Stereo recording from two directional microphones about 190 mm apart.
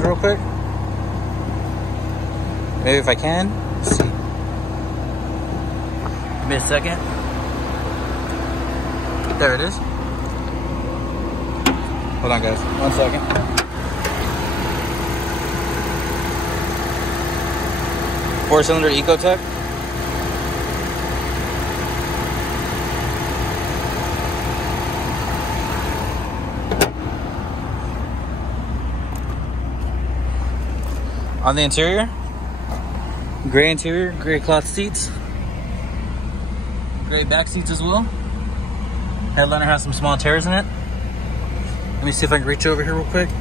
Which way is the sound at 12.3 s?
20° left (ahead or behind).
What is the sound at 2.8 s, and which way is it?
Speech, 15° left (ahead or behind).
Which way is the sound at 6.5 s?
10° left (ahead or behind).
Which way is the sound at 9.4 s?
15° left (ahead or behind).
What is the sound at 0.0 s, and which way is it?
Vehicle, 15° left (ahead or behind).